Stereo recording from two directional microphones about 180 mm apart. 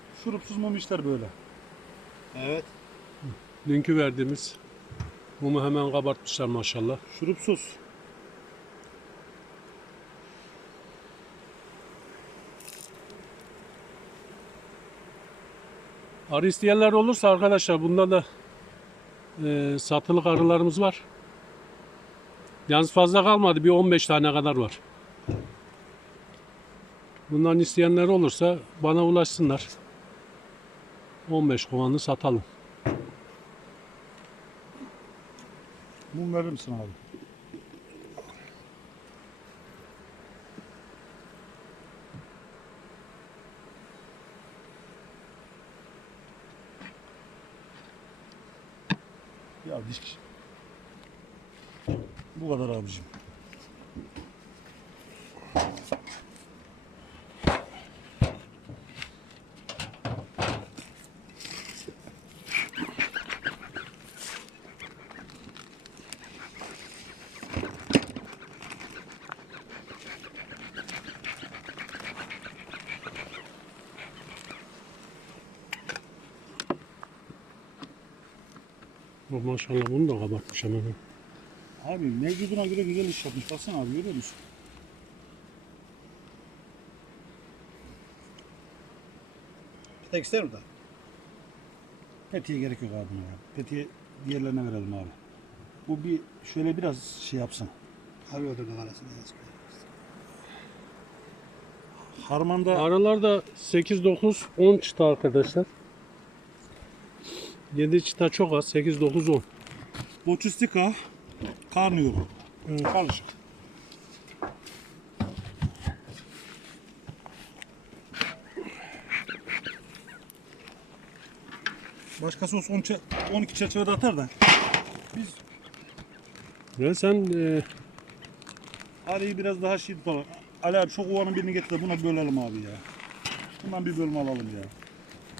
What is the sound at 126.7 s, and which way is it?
Speech, 15° right (ahead or behind).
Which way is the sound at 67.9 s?
50° right (ahead or behind).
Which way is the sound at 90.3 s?
35° right (ahead or behind).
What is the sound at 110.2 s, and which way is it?
Speech, 50° right (ahead or behind).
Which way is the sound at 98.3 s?
10° right (ahead or behind).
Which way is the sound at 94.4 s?
40° right (ahead or behind).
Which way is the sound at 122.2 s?
65° right (ahead or behind).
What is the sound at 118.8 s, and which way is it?
Duck, 10° right (ahead or behind).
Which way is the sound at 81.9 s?
55° right (ahead or behind).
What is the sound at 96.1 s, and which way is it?
Speech, 35° right (ahead or behind).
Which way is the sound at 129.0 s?
40° right (ahead or behind).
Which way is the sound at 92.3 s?
55° right (ahead or behind).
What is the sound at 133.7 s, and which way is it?
Speech, 30° right (ahead or behind).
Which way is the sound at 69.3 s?
30° right (ahead or behind).